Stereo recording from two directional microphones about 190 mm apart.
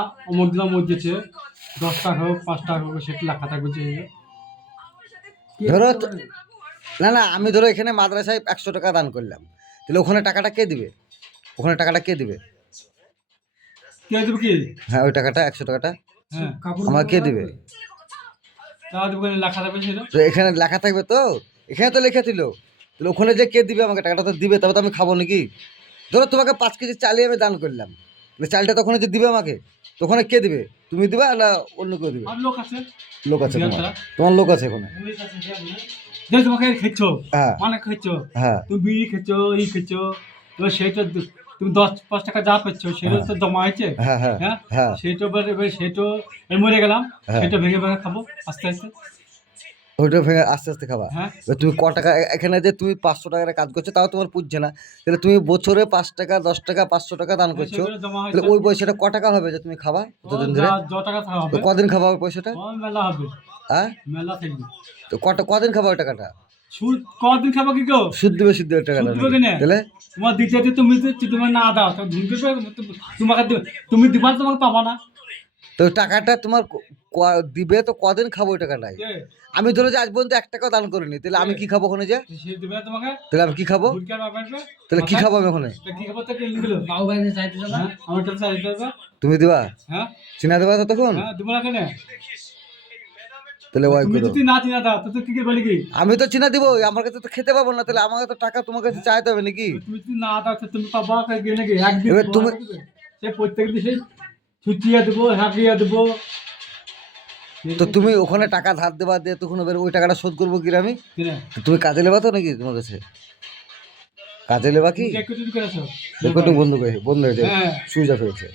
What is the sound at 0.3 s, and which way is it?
A man's voice, 10° right (ahead or behind).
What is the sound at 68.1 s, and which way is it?
Speech, 60° right (ahead or behind).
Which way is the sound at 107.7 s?
65° right (ahead or behind).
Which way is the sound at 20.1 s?
50° right (ahead or behind).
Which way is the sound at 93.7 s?
60° right (ahead or behind).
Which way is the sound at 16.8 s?
55° right (ahead or behind).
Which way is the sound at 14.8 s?
55° right (ahead or behind).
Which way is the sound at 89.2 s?
60° right (ahead or behind).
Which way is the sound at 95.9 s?
55° right (ahead or behind).